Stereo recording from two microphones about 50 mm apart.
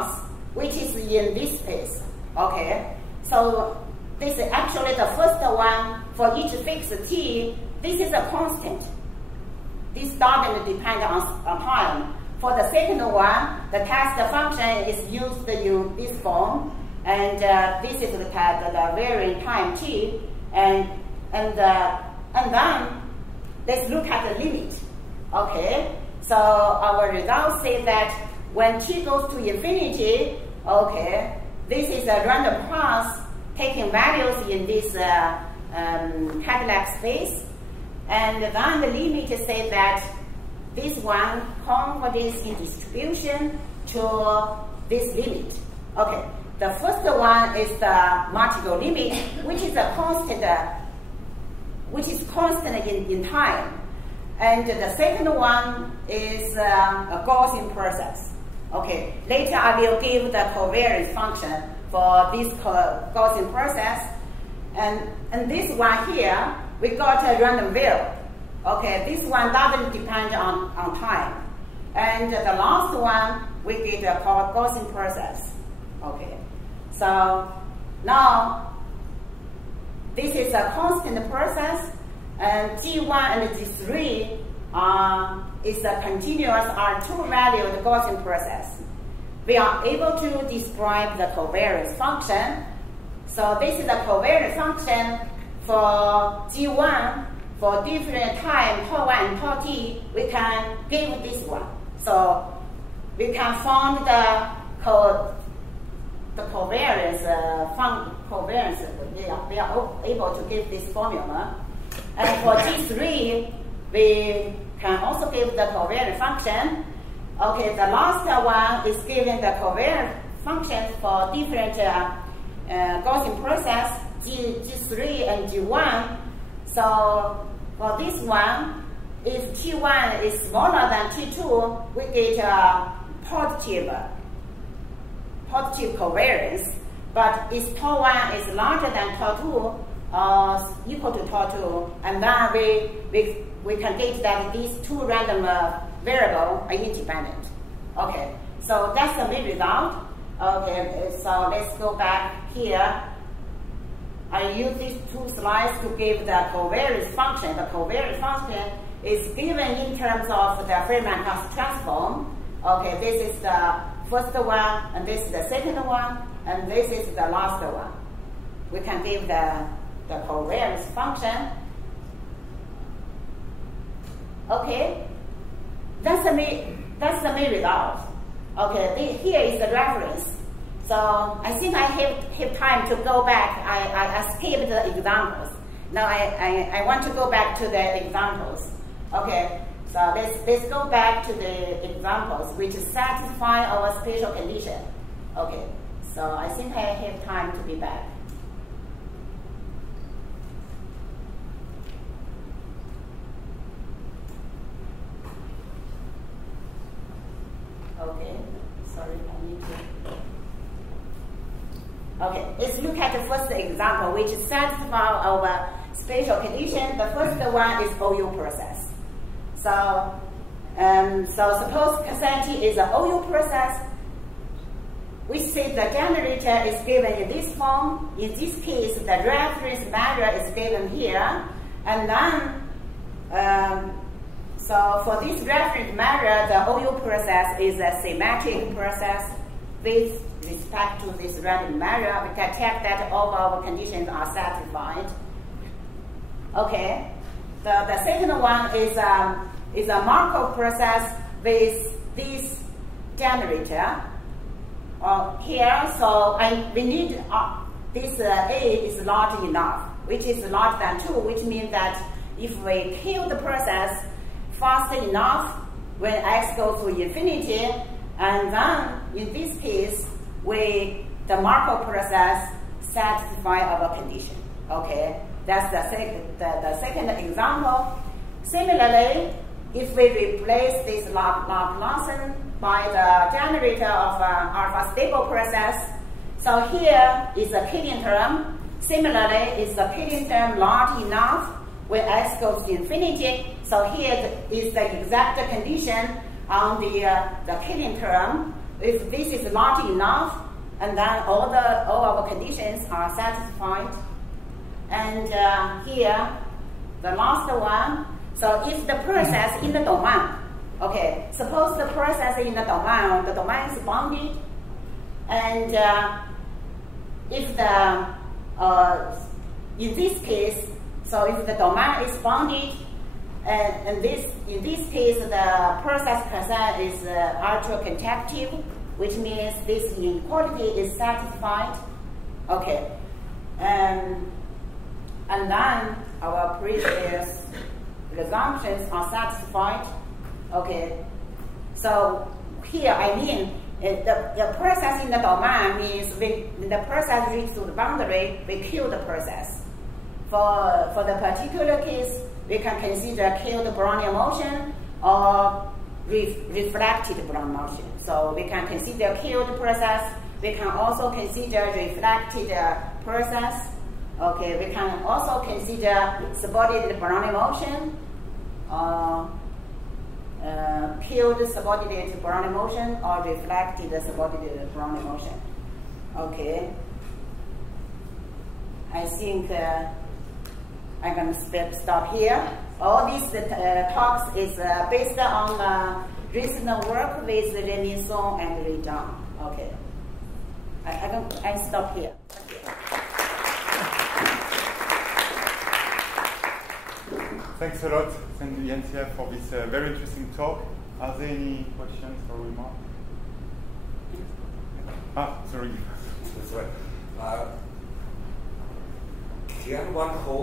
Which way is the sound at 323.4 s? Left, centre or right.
Right.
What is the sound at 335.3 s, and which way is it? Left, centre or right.
A woman's voice, right.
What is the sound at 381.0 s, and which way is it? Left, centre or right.
A woman's voice, right.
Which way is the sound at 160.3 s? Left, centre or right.
Right.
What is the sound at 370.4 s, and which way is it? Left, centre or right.
A woman's voice, right.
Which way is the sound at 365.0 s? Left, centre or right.
Right.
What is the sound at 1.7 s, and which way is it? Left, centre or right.
A woman's voice, right.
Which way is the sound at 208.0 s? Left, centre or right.
Right.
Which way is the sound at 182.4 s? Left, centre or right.
Right.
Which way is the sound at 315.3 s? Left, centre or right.
Right.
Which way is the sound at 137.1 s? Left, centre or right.
Right.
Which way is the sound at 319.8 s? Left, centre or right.
Right.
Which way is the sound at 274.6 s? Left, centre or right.
Right.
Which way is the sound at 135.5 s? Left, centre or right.
Right.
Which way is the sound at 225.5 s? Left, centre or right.
Right.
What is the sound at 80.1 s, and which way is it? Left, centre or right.
A woman's voice, right.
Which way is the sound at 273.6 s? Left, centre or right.
Right.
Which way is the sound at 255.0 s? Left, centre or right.
Right.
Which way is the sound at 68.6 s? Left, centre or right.
Right.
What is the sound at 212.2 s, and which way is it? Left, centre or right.
A woman's voice, right.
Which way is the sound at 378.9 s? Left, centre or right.
Right.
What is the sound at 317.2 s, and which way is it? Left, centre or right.
Speech, right.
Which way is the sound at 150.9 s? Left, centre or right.
Right.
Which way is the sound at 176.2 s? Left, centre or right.
Right.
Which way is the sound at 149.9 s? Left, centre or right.
Right.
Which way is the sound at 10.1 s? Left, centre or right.
Right.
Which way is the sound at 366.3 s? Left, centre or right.
Right.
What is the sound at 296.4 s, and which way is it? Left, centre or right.
A woman's voice, right.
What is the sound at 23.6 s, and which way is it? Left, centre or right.
A woman's voice, right.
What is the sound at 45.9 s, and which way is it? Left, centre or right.
A man's voice, right.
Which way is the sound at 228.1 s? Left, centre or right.
Right.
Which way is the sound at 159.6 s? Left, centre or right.
Right.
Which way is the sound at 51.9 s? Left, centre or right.
Right.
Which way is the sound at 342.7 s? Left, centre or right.
Right.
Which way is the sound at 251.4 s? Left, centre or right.
Right.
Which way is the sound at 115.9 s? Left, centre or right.
Right.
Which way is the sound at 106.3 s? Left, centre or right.
Right.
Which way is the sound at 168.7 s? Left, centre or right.
Right.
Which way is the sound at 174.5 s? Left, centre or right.
Right.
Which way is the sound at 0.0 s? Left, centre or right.
Right.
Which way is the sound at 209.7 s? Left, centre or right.
Centre.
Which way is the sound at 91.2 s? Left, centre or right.
Right.